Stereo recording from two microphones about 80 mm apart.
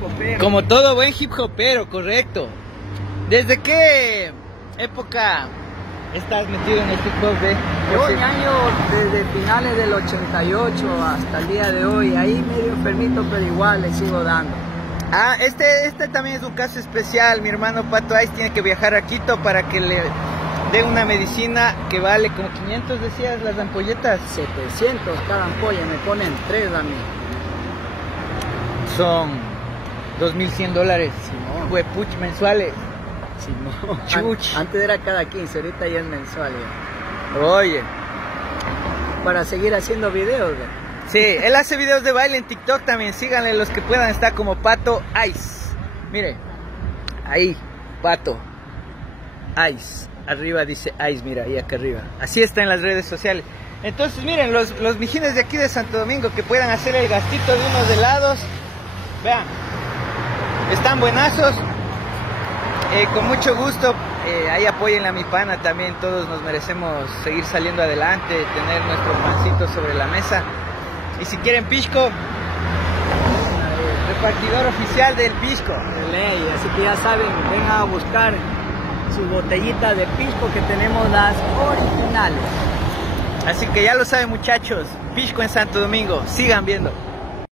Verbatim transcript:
Como todo buen hip hopero, correcto. ¿Desde qué época estás metido en el hip hop? ¿eh? Yo en años desde finales del ochenta y ocho hasta el día de hoy, ahí medio enfermito, pero igual le sigo dando. Ah, este, este también es un caso especial. Mi hermano Pato Ice tiene que viajar a Quito para que le dé una medicina que vale como quinientos, decías, las ampolletas. setecientos cada ampolla, me ponen tres a mí. Son dos mil cien dólares, huepuch, mensuales. Sí, no. Chuch. Antes era cada quince, ahorita ya es mensual. Ya. Oye. Para seguir haciendo videos. ¿eh? Sí, él hace videos de baile en TikTok también. Síganle los que puedan, está como Pato Ice. Mire, ahí, Pato Ice. Arriba dice Ice, mira, ahí acá arriba. Así está en las redes sociales. Entonces, miren, los, los mijines de aquí de Santo Domingo que puedan hacer el gastito de unos helados. Vean, están buenazos. Eh, con mucho gusto, eh, ahí apoyen a mi pana también. Todos nos merecemos seguir saliendo adelante, tener nuestro pancito sobre la mesa. Y si quieren pisco, repartidor oficial del pisco. De ley, así que ya saben, vengan a buscar su botellita de pisco, que tenemos las originales. Así que ya lo saben, muchachos, pisco en Santo Domingo, sigan viendo.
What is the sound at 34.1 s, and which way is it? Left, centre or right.
Speech, left.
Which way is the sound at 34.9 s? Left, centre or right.
Left.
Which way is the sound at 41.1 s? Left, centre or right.
Left.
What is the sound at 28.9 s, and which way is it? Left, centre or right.
Speech, left.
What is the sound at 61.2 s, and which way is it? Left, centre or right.
Speech, left.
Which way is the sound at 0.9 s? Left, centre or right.
Left.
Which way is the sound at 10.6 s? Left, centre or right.
Centre.